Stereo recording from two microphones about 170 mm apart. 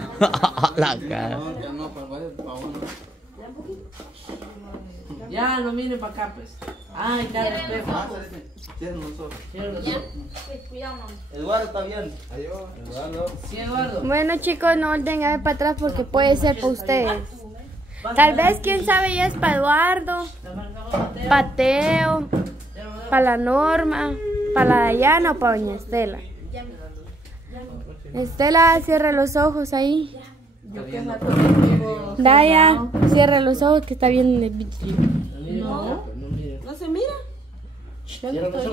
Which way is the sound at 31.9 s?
35° right (ahead or behind).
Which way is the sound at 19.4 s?
10° right (ahead or behind).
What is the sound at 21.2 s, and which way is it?
A woman's voice, 5° right (ahead or behind).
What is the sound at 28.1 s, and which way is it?
A woman's voice, 20° right (ahead or behind).